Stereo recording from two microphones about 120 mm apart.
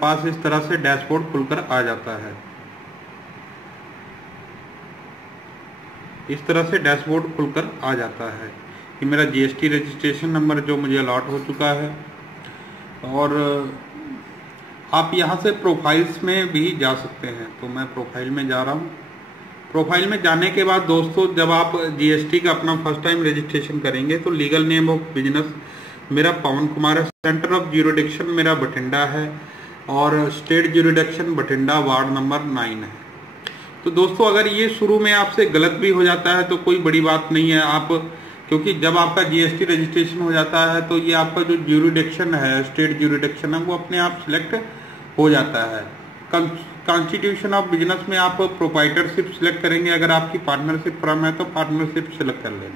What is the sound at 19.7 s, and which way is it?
Speech, 10° right (ahead or behind).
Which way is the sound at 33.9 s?
15° right (ahead or behind).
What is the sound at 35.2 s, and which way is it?
A man's voice, 5° right (ahead or behind).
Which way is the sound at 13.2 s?
15° right (ahead or behind).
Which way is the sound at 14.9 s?
15° right (ahead or behind).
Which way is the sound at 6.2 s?
10° right (ahead or behind).